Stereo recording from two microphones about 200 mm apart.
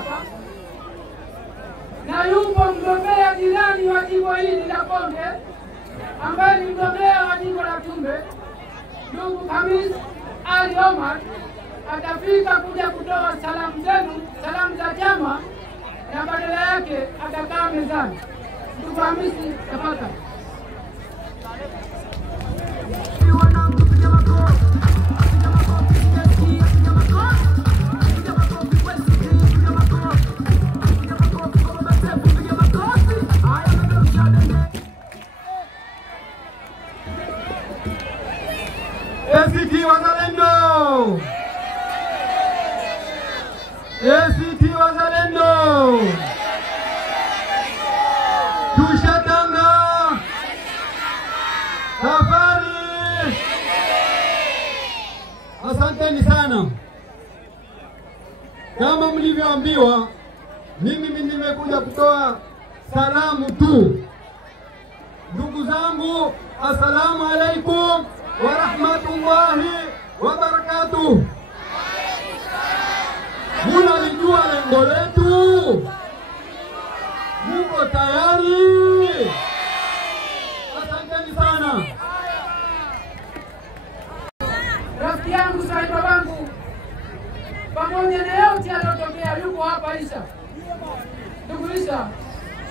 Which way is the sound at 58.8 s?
25° right (ahead or behind).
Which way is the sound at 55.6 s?
20° right (ahead or behind).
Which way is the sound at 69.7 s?
25° right (ahead or behind).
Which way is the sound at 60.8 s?
25° right (ahead or behind).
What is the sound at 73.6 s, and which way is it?
Music, 25° right (ahead or behind).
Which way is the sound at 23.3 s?
5° right (ahead or behind).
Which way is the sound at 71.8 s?
25° right (ahead or behind).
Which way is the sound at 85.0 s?
10° right (ahead or behind).